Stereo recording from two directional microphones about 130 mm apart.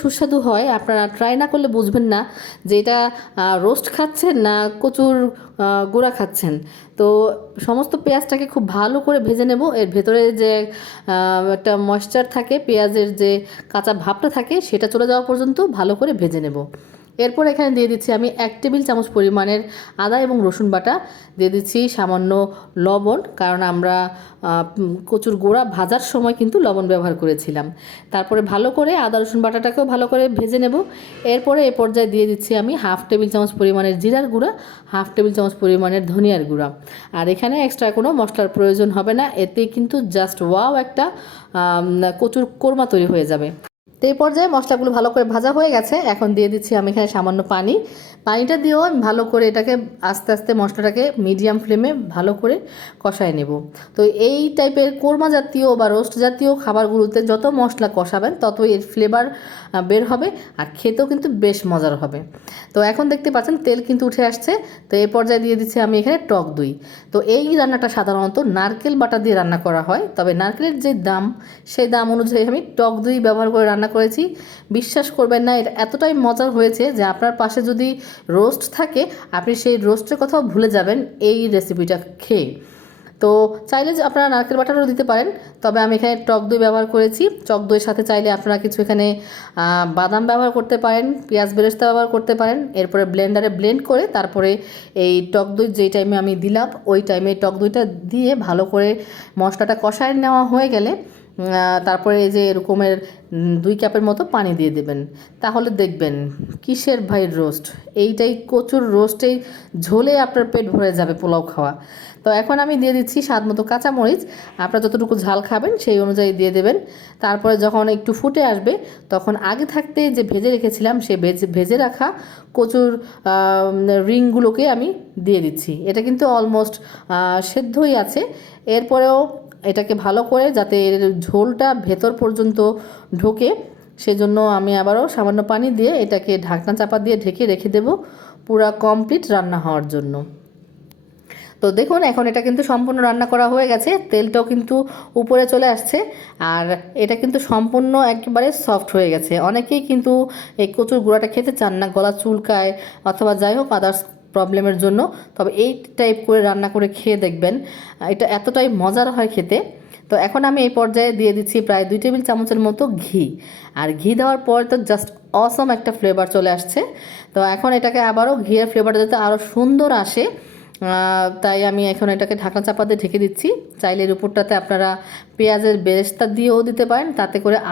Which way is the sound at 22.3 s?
45° left (ahead or behind).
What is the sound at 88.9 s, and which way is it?
A woman's voice, 30° left (ahead or behind).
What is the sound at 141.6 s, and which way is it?
A woman's voice, 25° left (ahead or behind).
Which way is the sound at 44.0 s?
35° left (ahead or behind).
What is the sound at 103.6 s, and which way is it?
A woman's voice, 35° left (ahead or behind).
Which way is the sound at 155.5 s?
25° left (ahead or behind).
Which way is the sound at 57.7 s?
30° left (ahead or behind).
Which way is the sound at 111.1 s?
35° left (ahead or behind).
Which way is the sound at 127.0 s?
45° left (ahead or behind).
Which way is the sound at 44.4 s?
35° left (ahead or behind).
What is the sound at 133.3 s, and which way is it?
A woman's voice, 40° left (ahead or behind).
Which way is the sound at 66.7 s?
30° left (ahead or behind).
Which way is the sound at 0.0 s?
40° left (ahead or behind).